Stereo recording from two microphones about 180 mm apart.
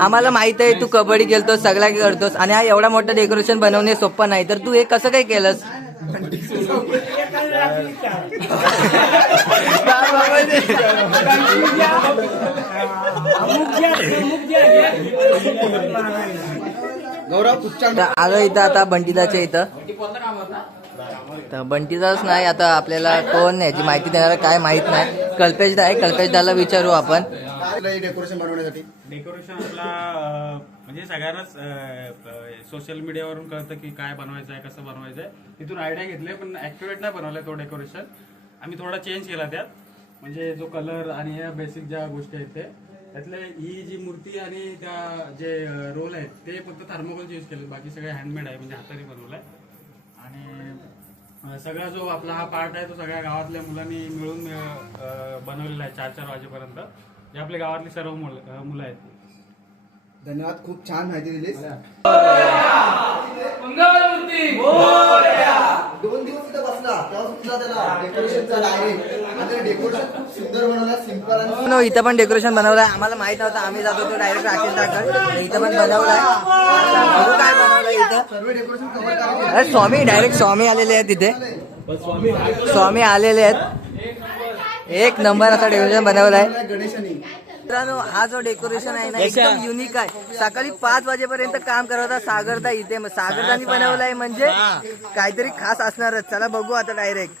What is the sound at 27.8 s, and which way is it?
A man's voice, 65° right (ahead or behind).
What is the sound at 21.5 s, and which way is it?
A man's voice, 15° right (ahead or behind).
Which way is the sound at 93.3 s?
75° right (ahead or behind).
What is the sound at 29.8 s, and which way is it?
A man's voice, 5° right (ahead or behind).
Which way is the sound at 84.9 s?
Centre (ahead or behind).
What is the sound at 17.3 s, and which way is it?
A man's voice, 65° right (ahead or behind).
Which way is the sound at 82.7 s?
10° right (ahead or behind).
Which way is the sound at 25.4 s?
15° left (ahead or behind).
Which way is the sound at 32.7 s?
Centre (ahead or behind).